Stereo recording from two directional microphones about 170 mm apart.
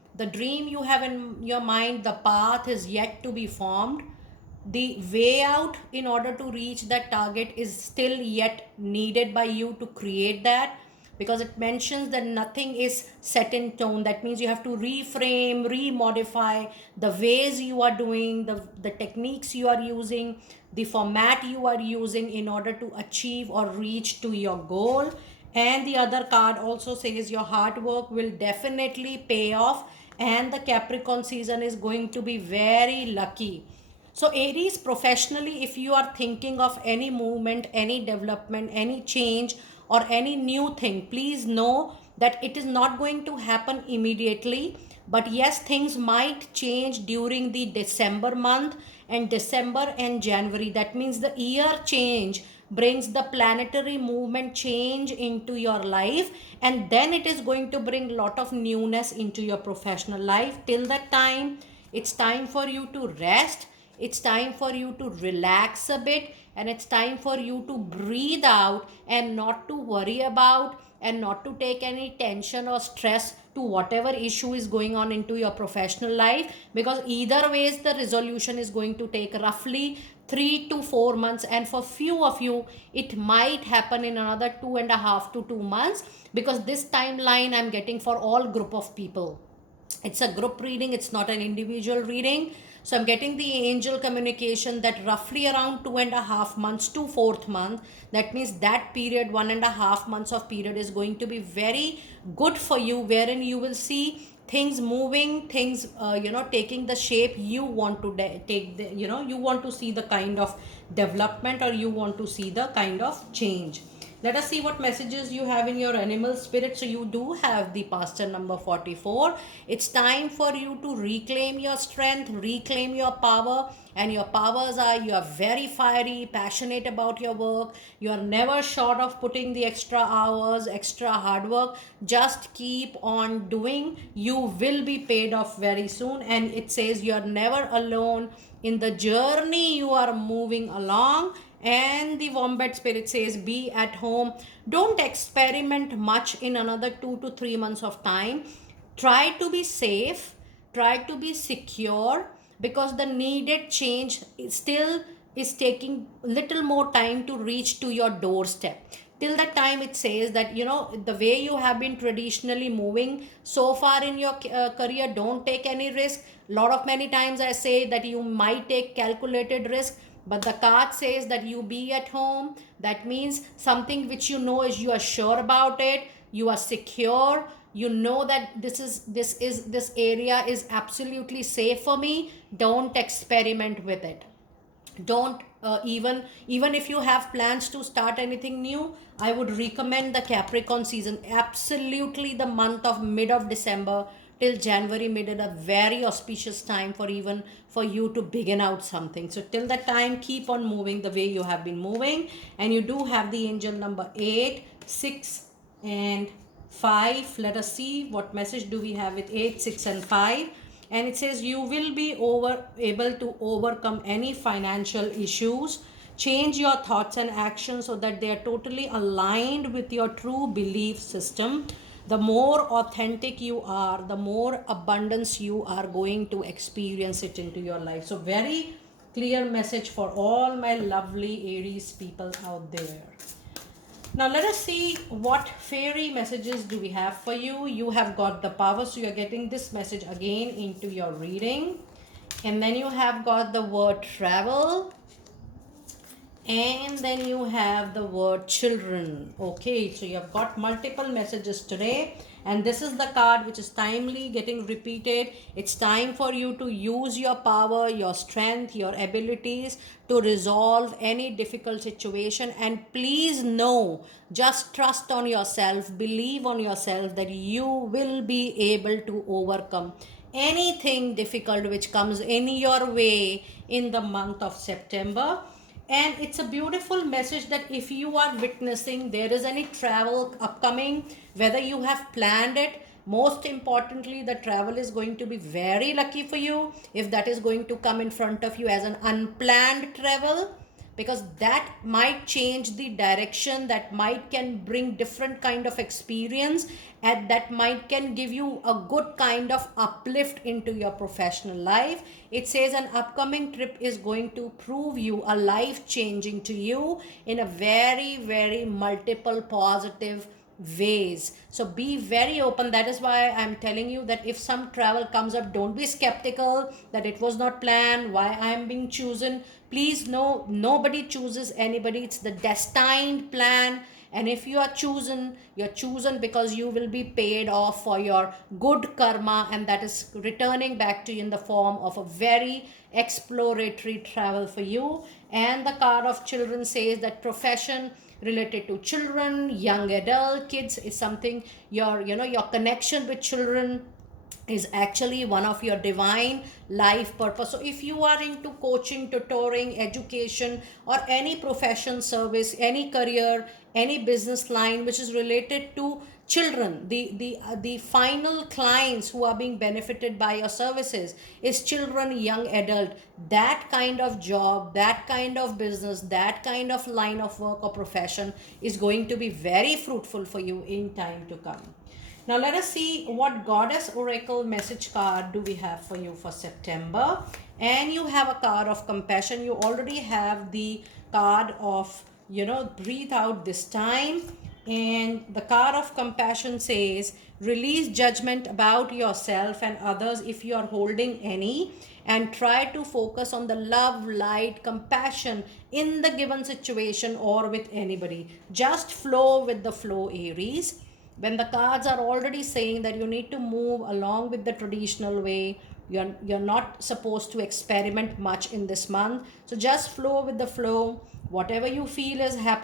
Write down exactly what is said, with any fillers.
The dream you have in your mind, the path is yet to be formed. The way out in order to reach that target is still yet needed by you to create that, because it mentions that nothing is set in stone. That means you have to reframe, remodify the ways you are doing, the, the techniques you are using, the format you are using in order to achieve or reach to your goal. And the other card also says your hard work will definitely pay off, and the Capricorn season is going to be very lucky. So Aries, professionally, if you are thinking of any movement, any development, any change or any new thing, please know that it is not going to happen immediately. But yes, things might change during the December month and December and January. That means the year change brings the planetary movement change into your life, and then it is going to bring a lot of newness into your professional life. Till that time, it's time for you to rest. It's time for you to relax a bit, and it's time for you to breathe out and not to worry about and not to take any tension or stress to whatever issue is going on into your professional life, because either ways the resolution is going to take roughly three to four months, and for few of you it might happen in another two and a half to two months, because this timeline I'm getting for all group of people. It's a group reading, it's not an individual reading. So I'm getting the angel communication that roughly around two and a half months to fourth month. That means that period, one and a half months of period is going to be very good for you, wherein you will see things moving, things, uh, you know, taking the shape you want to de- take, the, you know, you want to see the kind of development, or you want to see the kind of change. Let us see what messages you have in your animal spirit. So you do have the pastor number forty-four. It's time for you to reclaim your strength, reclaim your power. And your powers are, you are very fiery, passionate about your work. You are never short of putting the extra hours, extra hard work. Just keep on doing. You will be paid off very soon. And it says you are never alone in the journey you are moving along. And the wombat spirit says be at home. Don't experiment much in another two to three months of time. Try to be safe. Try to be secure, because the needed change still is taking little more time to reach to your doorstep. Till that time, it says that, you know, the way you have been traditionally moving so far in your uh, career, don't take any risk. Lot of many times I say that you might take calculated risk, but the card says that you be at home. That means something which you know is you are sure about it. You are secure. You know that this is this is this area is absolutely safe for me. Don't experiment with it. Don't uh, even even if you have plans to start anything new, I would recommend the Capricorn season. Absolutely, the month of mid of December till January made it a very auspicious time for even for you to begin out something. So till that time, keep on moving the way you have been moving. And you do have the angel number eight, six, and five. Let us see what message do we have with eight, six and five. And it says you will be over able to overcome any financial issues. Change your thoughts and actions so that they are totally aligned with your true belief system. The more authentic you are, the more abundance you are going to experience it into your life. So very clear message for all my lovely Aries people out there. Now let us see what fairy messages do we have for you. You have got the power, so you are getting this message again into your reading. And then you have got the word travel. And then you have the word children. Okay, so you have got multiple messages today. And this is the card which is timely getting repeated. It's time for you to use your power, your strength, your abilities to resolve any difficult situation. And please know, just trust on yourself, believe on yourself that you will be able to overcome anything difficult which comes in your way in the month of September. And it's a beautiful message that if you are witnessing there is any travel upcoming, whether you have planned it, most importantly, the travel is going to be very lucky for you if that is going to come in front of you as an unplanned travel, because that might change the direction, that might can bring different kind of experience, and that might can give you a good kind of uplift into your professional life. It says an upcoming trip is going to prove you a life changing to you in a very, very multiple positive ways. So be very open. That is why I'm telling you that if some travel comes up, don't be skeptical that it was not planned, why I am being chosen. Please know, nobody chooses anybody. It's the destined plan. And if you are chosen, you're chosen because you will be paid off for your good karma, and that is returning back to you in the form of a very exploratory travel for you. And the card of children says that profession related to children, young adult, kids is something, your, you know, your connection with children is actually one of your divine life purpose. So if you are into coaching, tutoring, education, or any profession service, any career, any business line which is related to children, the the uh, the final clients who are being benefited by your services is children, young adult, that kind of job, that kind of business, that kind of line of work or profession is going to be very fruitful for you in time to come. Now let us see what Goddess Oracle message card do we have for you for September. And you have a card of compassion. You already have the card of, you know, breathe out this time. And the card of compassion says, release judgment about yourself and others if you are holding any, and try to focus on the love, light, compassion in the given situation or with anybody. Just flow with the flow, Aries. When the cards are already saying that you need to move along with the traditional way, you're, you're not supposed to experiment much in this month. So just flow with the flow. Whatever you feel is happening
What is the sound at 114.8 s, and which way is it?
A woman's voice, 40° right (ahead or behind).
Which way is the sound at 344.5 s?
50° right (ahead or behind).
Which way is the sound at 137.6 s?
45° right (ahead or behind).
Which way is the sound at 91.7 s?
45° right (ahead or behind).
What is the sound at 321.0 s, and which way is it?
A woman's voice, 45° right (ahead or behind).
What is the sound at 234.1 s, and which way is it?
Speech, 40° right (ahead or behind).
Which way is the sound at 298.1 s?
50° right (ahead or behind).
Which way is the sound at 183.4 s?
45° right (ahead or behind).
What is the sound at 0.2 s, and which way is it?
A woman's voice, 50° right (ahead or behind).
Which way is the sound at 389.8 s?
45° right (ahead or behind).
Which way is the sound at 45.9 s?
45° right (ahead or behind).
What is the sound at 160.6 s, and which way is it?
A woman's voice, 45° right (ahead or behind).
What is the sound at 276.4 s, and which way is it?
A woman's voice, 35° right (ahead or behind).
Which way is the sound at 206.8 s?
40° right (ahead or behind).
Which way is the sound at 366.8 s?
50° right (ahead or behind).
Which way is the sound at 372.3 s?
45° right (ahead or behind).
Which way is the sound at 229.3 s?
35° right (ahead or behind).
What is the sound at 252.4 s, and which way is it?
A woman's voice, 35° right (ahead or behind).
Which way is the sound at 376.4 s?
45° right (ahead or behind).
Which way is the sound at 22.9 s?
45° right (ahead or behind).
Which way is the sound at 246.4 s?
40° right (ahead or behind).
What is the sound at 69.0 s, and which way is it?
A woman's voice, 45° right (ahead or behind).